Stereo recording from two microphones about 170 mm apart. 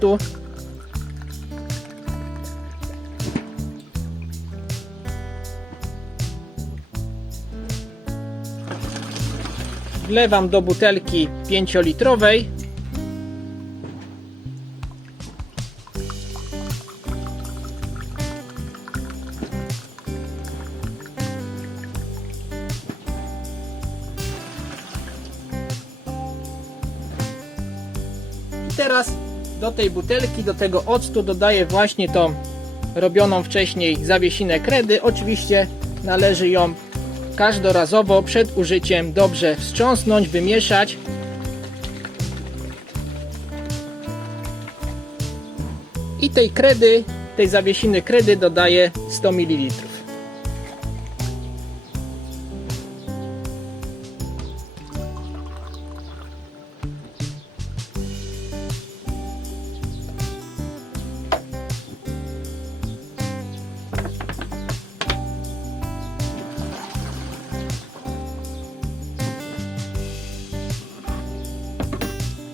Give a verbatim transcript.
to. Wlewam do butelki pięciolitrowej. I teraz do tej butelki, do tego octu dodaję właśnie tą robioną wcześniej zawiesinę kredy. Oczywiście należy ją każdorazowo przed użyciem dobrze wstrząsnąć, wymieszać. I tej kredy, tej zawiesiny kredy dodaję sto mililitrów.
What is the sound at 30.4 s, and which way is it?
Speech, 15° right (ahead or behind).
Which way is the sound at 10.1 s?
10° left (ahead or behind).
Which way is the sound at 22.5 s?
Centre (ahead or behind).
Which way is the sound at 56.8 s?
Centre (ahead or behind).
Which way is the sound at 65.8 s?
Centre (ahead or behind).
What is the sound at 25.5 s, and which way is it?
Music, centre (ahead or behind).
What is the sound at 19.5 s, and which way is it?
Music, centre (ahead or behind).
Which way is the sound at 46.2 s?
20° right (ahead or behind).